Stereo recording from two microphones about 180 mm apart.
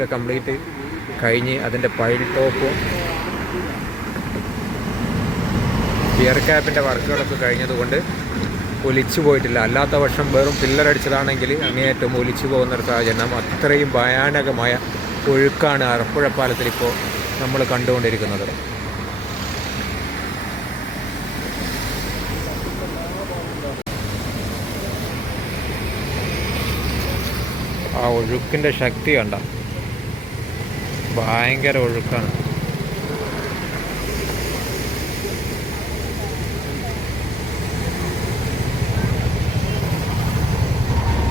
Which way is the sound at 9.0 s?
25° left (ahead or behind).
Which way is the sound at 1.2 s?
25° left (ahead or behind).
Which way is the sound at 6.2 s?
20° left (ahead or behind).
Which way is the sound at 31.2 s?
5° left (ahead or behind).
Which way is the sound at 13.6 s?
20° left (ahead or behind).